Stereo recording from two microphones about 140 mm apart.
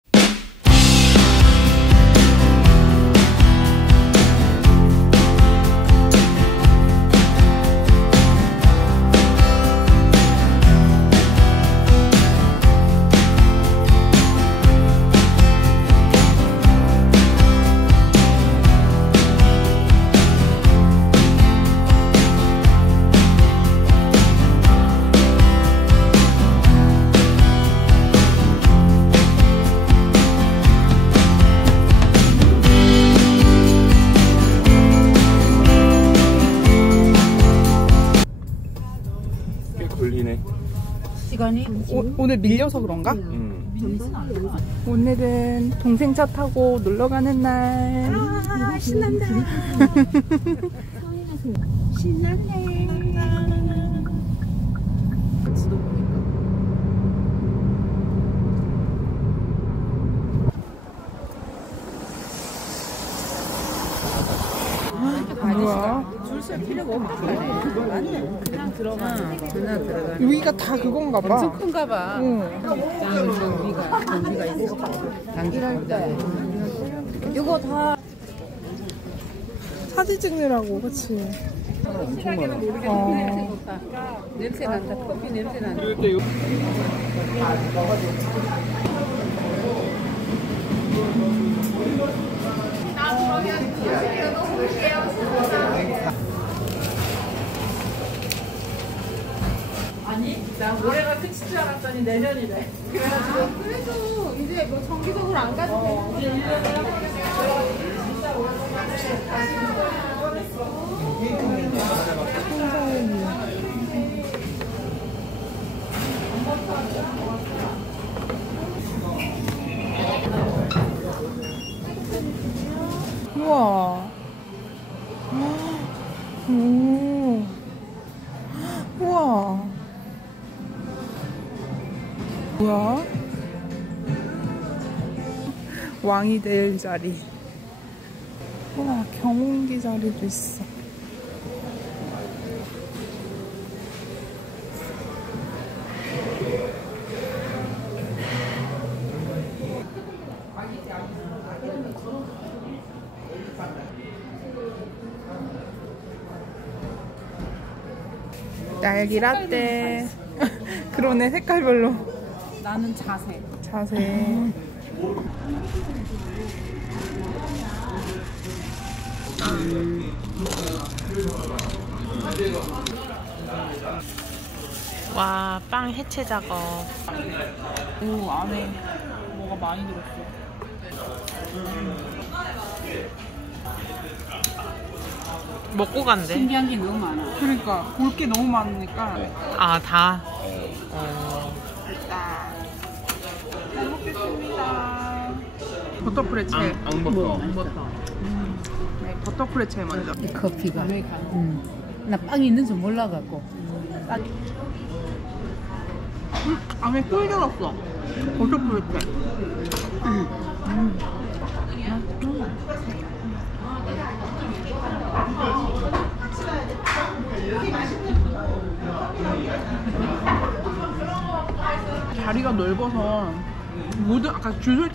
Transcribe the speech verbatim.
오, 오늘 밀려서 그런가? 음. 오늘은 동생 차 타고 놀러 가는 날. 아, 신난다. 신나네. 지도 보니까. 뭐야? 줄 설 필요가 없다. 맞네. 그냥 들어가. 그냥 들어가. 여기가 다 그건가 봐. 엄청 큰가 봐. 응. 장비가 장비가 있어. 장비가 이거 다 사진 찍느라고, 그렇지? 엄청 많아. 어. 냄새 난다. 커피 냄새 난다. 아니, 나 올해가 끝인 줄 알았더니 내년이래. 그래가지고 그래도 이제 뭐 정기적으로 안 가도 돼. 이제 일 년에 한 번씩 진짜 오랜만에 다시 우와. 오. 우와. 뭐야? 왕이 될 자리. 우와, 경운기 자리도 있어. 딸기 라떼. 그러네, 색깔별로. 나는 자세. 자세. 음. 와, 빵 해체 작업. 오, 안에 뭐가 많이 들었어. 음. 먹고 간대. 신기한 게 너무 많아. 그러니까 볼 게 너무 많으니까. 아, 다? 어. 됐다. 잘 먹겠습니다. 버터 프레첼. 안, 안 버터. 안 버터. 음. 네, 버터 프레첼 먼저. 이 커피가. 음. 나 빵이 있는 줄 몰라갖고. 음. 빵. 음, 안에 꿀 들었어. 버터 프레첼. 음. 음. 다리가 넓어서 모든 아까 줄 설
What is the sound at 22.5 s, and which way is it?
Music, centre (ahead or behind).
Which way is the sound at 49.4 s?
5° right (ahead or behind).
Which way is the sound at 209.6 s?
Centre (ahead or behind).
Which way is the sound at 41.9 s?
25° left (ahead or behind).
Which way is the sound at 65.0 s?
Centre (ahead or behind).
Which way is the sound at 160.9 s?
25° right (ahead or behind).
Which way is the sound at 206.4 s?
Centre (ahead or behind).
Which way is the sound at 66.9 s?
15° left (ahead or behind).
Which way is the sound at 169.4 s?
Centre (ahead or behind).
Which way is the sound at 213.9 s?
Centre (ahead or behind).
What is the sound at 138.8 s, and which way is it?
Speech, 20° left (ahead or behind).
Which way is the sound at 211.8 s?
Centre (ahead or behind).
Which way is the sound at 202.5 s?
Centre (ahead or behind).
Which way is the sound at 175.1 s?
Centre (ahead or behind).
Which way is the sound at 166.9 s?
Centre (ahead or behind).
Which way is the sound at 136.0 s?
15° left (ahead or behind).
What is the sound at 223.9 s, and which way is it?
Speech, 5° right (ahead or behind).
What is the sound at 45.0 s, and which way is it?
Speech, 15° right (ahead or behind).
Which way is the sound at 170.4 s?
Centre (ahead or behind).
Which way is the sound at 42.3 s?
10° left (ahead or behind).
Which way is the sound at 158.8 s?
25° right (ahead or behind).